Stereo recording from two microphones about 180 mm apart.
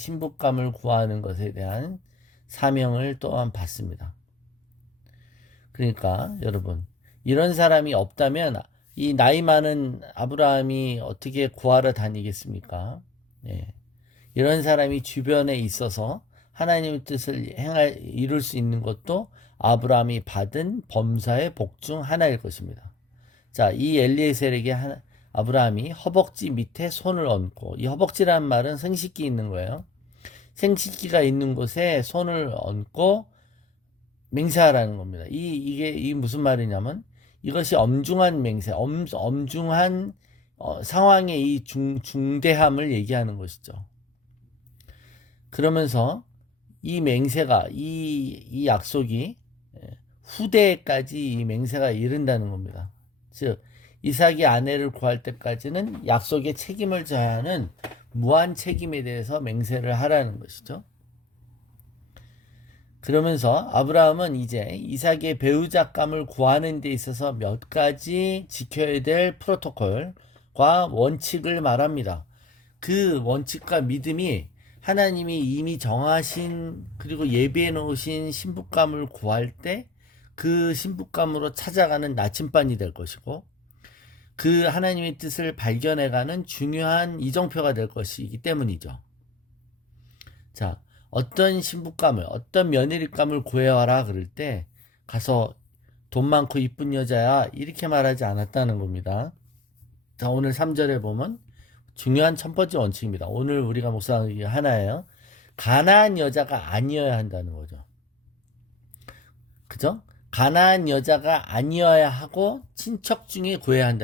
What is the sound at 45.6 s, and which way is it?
Speech, 40° left (ahead or behind).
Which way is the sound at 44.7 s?
45° left (ahead or behind).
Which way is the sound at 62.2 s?
45° left (ahead or behind).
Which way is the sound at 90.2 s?
50° left (ahead or behind).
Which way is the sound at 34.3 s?
40° left (ahead or behind).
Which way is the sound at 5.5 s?
45° left (ahead or behind).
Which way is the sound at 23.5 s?
45° left (ahead or behind).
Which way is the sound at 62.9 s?
40° left (ahead or behind).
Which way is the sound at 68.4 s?
40° left (ahead or behind).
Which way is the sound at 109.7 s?
45° left (ahead or behind).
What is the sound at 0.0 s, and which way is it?
Speech, 40° left (ahead or behind).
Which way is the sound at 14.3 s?
40° left (ahead or behind).